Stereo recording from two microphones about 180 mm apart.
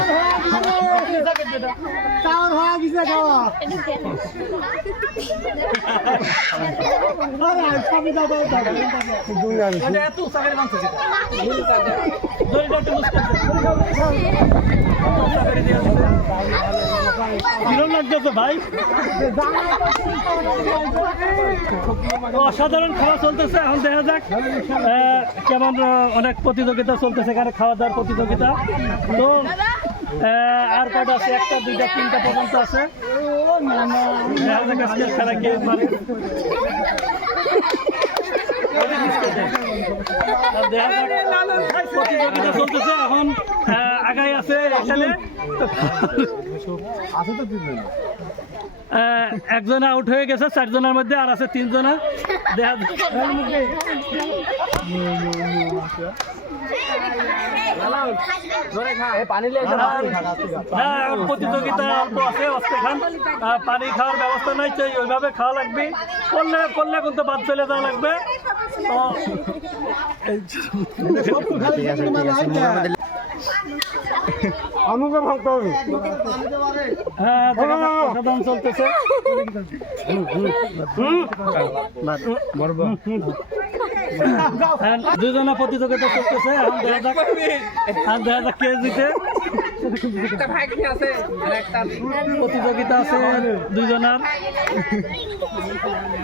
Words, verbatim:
চাওয়ার হওয়া গেছে খাওয়া ভাই অসাধারণ খাওয়া চলতেছে। এখন দেখা যাক কেমন অনেক প্রতিযোগিতা চলতেছে এখানে, খাওয়া দাওয়ার প্রতিযোগিতা। তো আর কটা আছে? একটা দুইটা তিনটা পর্যন্ত আছে। খেলা কে পারে প্রতিযোগিতা চলতেছে এখন, আগাই আছে এখানে। একজন আউট হয়ে গেছে চারজনের মধ্যে, আর আছে তিনজনা। দেখা প্রতিযোগিতা অল্প আছে, অস্তেখান পানি খাওয়ার ব্যবস্থা নাই, চাই ওইভাবে খাওয়া লাগবে। করলে করলে কিন্তু বাদ চলে যাওয়া লাগবে। সাধারণ চলতেছে দুজনা প্রতিযোগিতা চলতেছে। এখন দেখা যাক দেখা যাক কে জিতে। প্রতিযোগিতা আছে দুইজনার।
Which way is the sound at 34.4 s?
50° left (ahead or behind).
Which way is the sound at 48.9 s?
55° left (ahead or behind).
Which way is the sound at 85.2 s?
35° left (ahead or behind).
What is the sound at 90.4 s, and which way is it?
Speech, 60° left (ahead or behind).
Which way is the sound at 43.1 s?
45° left (ahead or behind).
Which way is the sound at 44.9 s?
65° left (ahead or behind).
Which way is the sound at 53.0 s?
30° right (ahead or behind).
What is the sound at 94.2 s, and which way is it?
Speech, 65° right (ahead or behind).